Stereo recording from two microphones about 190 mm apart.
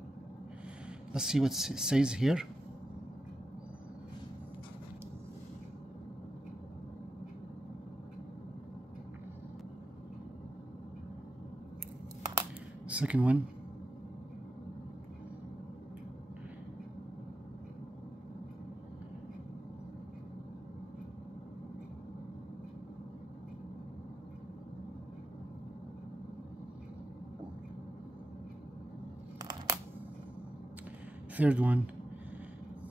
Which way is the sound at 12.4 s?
5° right (ahead or behind).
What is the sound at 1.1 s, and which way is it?
Speech, centre (ahead or behind).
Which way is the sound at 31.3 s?
10° right (ahead or behind).